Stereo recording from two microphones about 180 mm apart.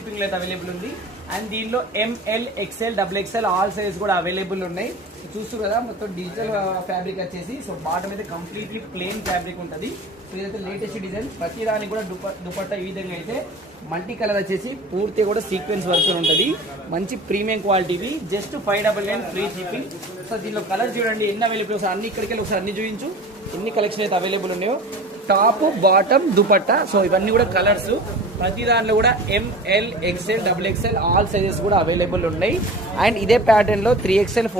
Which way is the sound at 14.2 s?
10° right (ahead or behind).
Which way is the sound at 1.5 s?
15° right (ahead or behind).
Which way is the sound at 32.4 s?
5° right (ahead or behind).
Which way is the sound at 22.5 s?
50° right (ahead or behind).